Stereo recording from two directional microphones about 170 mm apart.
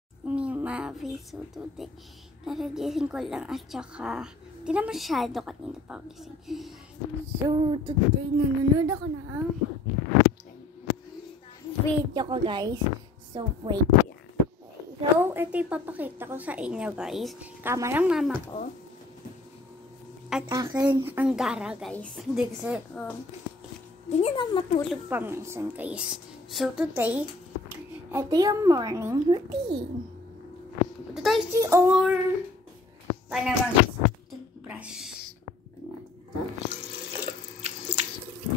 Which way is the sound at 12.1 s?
25° right (ahead or behind).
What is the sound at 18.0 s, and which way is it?
A woman's voice, 5° right (ahead or behind).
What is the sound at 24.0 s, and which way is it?
Speech, 35° left (ahead or behind).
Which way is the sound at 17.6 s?
15° right (ahead or behind).